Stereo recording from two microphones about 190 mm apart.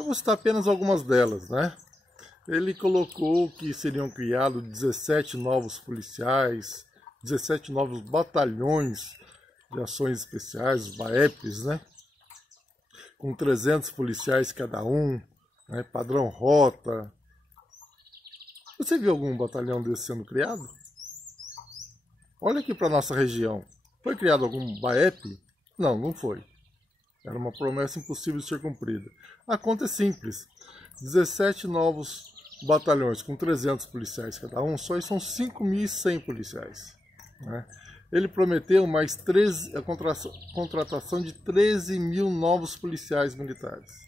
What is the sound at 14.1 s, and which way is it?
Speech, 5° right (ahead or behind).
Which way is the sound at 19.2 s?
20° right (ahead or behind).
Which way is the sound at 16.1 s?
5° right (ahead or behind).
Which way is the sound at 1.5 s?
5° right (ahead or behind).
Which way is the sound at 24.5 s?
20° right (ahead or behind).